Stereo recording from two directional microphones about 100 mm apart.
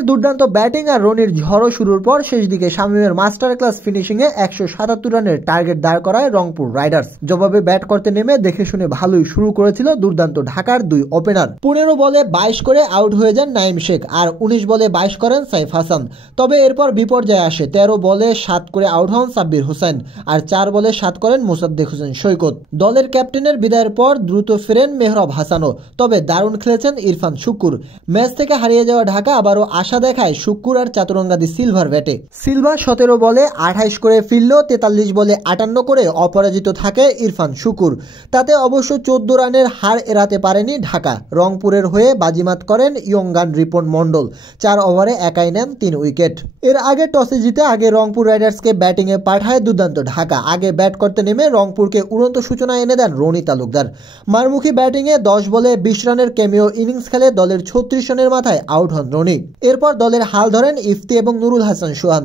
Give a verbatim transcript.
দুর্দান্ত ব্যাটিং আর রনির ঝড়ো শুরুর পর শেষ দিকে শামীমের মাস্টার ক্লাস ফিনিশিং এ একশো সাতাত্তর রানের টার্গেট দাঁড় করায় রংপুর রাইডার্স। জবাবে ব্যাট করতে নেমে দেখে শুনে ভালোই শুরু করেছিল দুর্দান্ত ঢাকার দুই ওপেনার। পনেরো বলে বাইশ করে আউট হয়ে যান নাইম শেখ আর উনিশ বলে বাইশ করেন সাইফ হাসান। তবে এরপর বিপর্যয় আসে, তেরো বলে সাত করে আউট হন সাব্বির হোসেন আর চার বলে সাত করেন মোসাদ্দেক হোসেন সৈকত। দলের ক্যাপ্টেনের বিদায়ের পর দ্রুত ফেরেন মেহরাব হাসানও, তবে দারুণ খেলেছেন ইরফান শুক্কুর। ম্যাচ থেকে হারিয়ে যাওয়া ঢাকা আবারও আশা দেখায় শুক্কুর আর চাতুরঙ্গাদি সিলভার ব্যাটে। সিলভা সতেরো বলে আঠাইশ করে ফিরল, তেতাল্লিশ বলে আটান্ন করে অপরাজিত থাকে ইরফান শুক্কুর। তাতে অবশ্য চোদ্দ রানের হার এড়াতে পারেনি ঢাকা। রংপুরের হয়ে বাজিমাত করেন ইয়ংগান রিপন মন্ডল, চার ওভারে একাই নেন তিন উইকেট। এর আগে টসে জিতে আগে রংপুর রাইডার্সকে ব্যাটিং এ পাঠায় দুর্দান্ত ঢাকা। আগে ব্যাট করতে নেমে রংপুরকে উড়ন্ত সূচনা এনে দেন রনি তালুকদার। মারমুখী ব্যাটিং এ দশ বলে বিশ রানের ক্যামিও ইনিংস খেলে দলের ছত্রিশ রানের মাথায় আউট হন রনি। এরপর দলের হাল ধরেন ইফতি এবং নুরুল হাসান সোহান।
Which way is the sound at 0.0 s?
20° right (ahead or behind).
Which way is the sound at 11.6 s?
70° right (ahead or behind).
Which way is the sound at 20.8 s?
60° right (ahead or behind).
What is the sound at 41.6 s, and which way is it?
Speech, 35° right (ahead or behind).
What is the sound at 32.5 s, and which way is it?
Speech, 20° right (ahead or behind).